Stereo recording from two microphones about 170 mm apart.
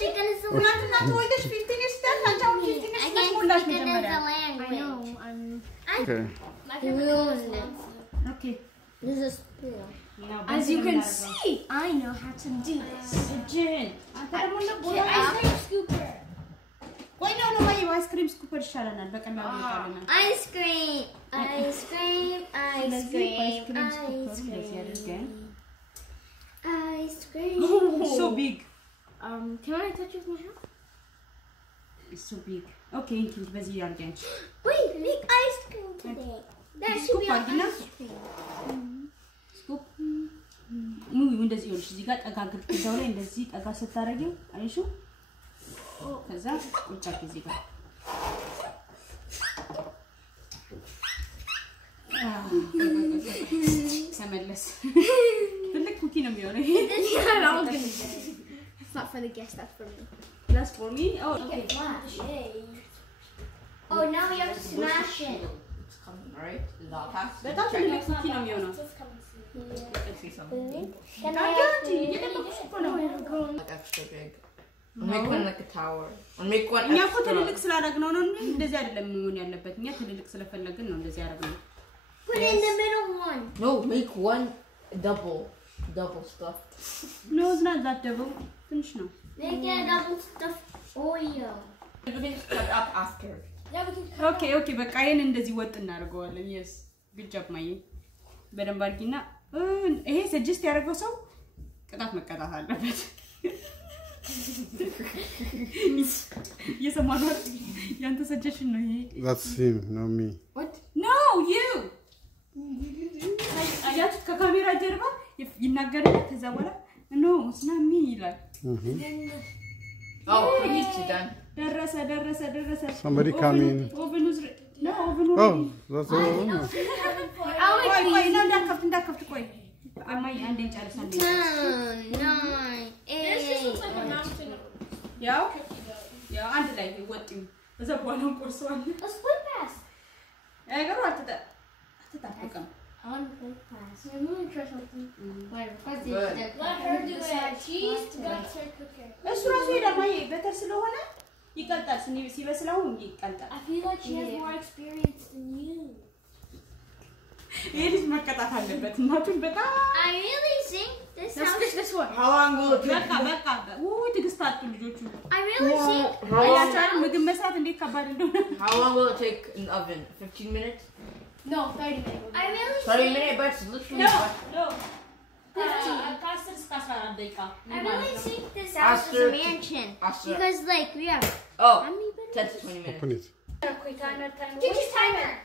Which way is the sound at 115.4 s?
5° left (ahead or behind).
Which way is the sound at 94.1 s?
Centre (ahead or behind).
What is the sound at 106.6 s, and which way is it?
A woman's voice, 5° left (ahead or behind).